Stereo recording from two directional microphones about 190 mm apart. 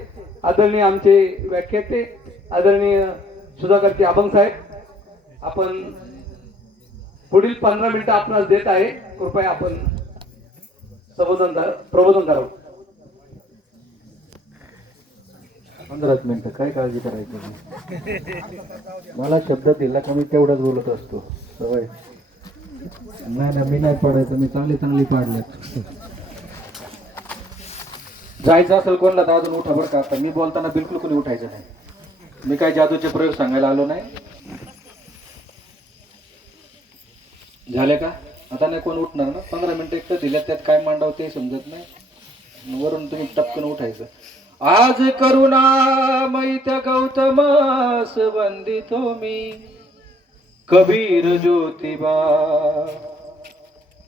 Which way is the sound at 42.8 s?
25° right (ahead or behind).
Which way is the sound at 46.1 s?
Centre (ahead or behind).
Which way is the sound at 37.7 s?
30° right (ahead or behind).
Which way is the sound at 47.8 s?
30° right (ahead or behind).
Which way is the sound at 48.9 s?
Centre (ahead or behind).